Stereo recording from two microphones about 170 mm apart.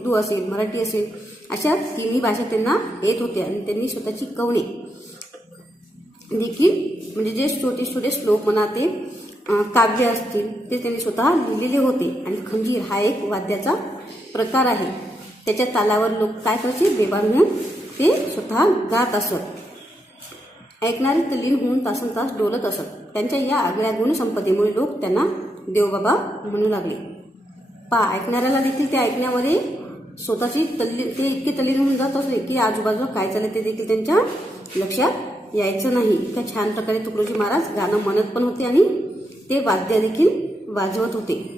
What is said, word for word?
उर्दू असेल, मराठी असेल, अशा तिन्ही भाषा त्यांना येत होत्या आणि त्यांनी स्वतःची कवणे देखील म्हणजे जे छोटे छोटे श्लोक म्हणा ते काव्य असतील ते त्यांनी स्वतः लिहिलेले होते. आणि खंजीर हा एक वाद्याचा प्रकार आहे. त्याच्या तालावर लोक काय करायचे, बेभान होऊन ते स्वतः गात असत. ऐकणारे तल्लीन होऊन तासन तास डोलत असत. त्यांच्या या आगळ्या गुणसंपदेमुळे लोक त्यांना देवबाबा म्हणू लागले. पा ऐकणाऱ्याला देखील ते ऐकण्यामध्ये स्वतःची तल्ली ते इतके तल्लीन होऊन जात असले की आजूबाजूला काय चालले ते देखील त्यांच्या लक्षात यायचं नाही. इतक्या छान प्रकारे तुकडोजी महाराज गाणं म्हणत पण होते आणि ते वाद्य देखील वाजवत होते.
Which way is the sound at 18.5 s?
15° left (ahead or behind).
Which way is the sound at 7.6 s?
15° left (ahead or behind).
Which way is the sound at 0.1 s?
20° left (ahead or behind).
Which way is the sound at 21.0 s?
15° left (ahead or behind).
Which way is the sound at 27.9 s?
10° left (ahead or behind).